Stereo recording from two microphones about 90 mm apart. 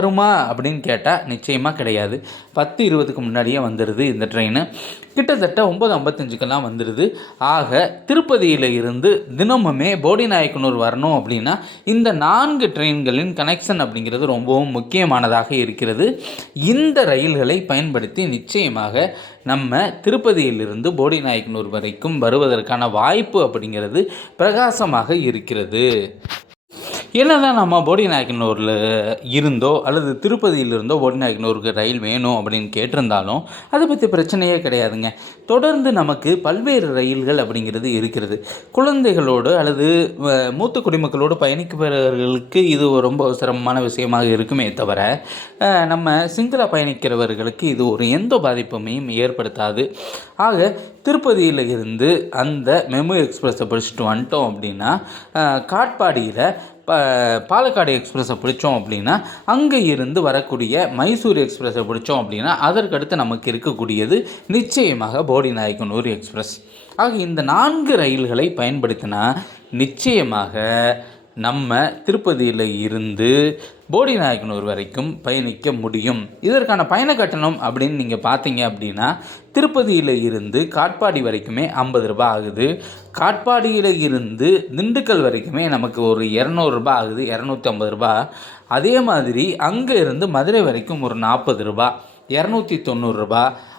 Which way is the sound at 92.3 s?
40° left (ahead or behind).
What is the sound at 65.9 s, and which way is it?
Speech, 25° left (ahead or behind).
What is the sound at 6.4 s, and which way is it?
Speech, 65° left (ahead or behind).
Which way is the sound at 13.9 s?
70° left (ahead or behind).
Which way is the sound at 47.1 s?
10° left (ahead or behind).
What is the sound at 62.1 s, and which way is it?
A man's voice, 5° left (ahead or behind).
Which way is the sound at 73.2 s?
15° left (ahead or behind).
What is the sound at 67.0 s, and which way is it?
Speech, 40° left (ahead or behind).